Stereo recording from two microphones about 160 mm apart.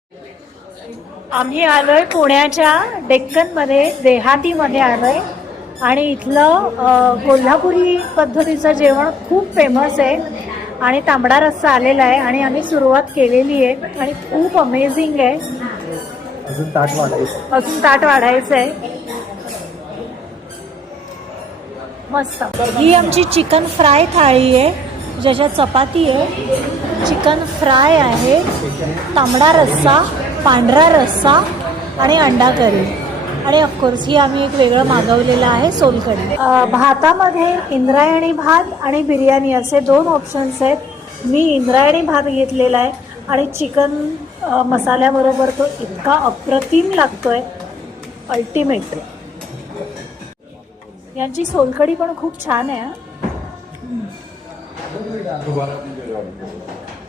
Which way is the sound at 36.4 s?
10° right (ahead or behind).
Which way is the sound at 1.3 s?
10° right (ahead or behind).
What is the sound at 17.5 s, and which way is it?
A woman's voice, 10° right (ahead or behind).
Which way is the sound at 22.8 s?
40° right (ahead or behind).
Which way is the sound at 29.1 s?
25° right (ahead or behind).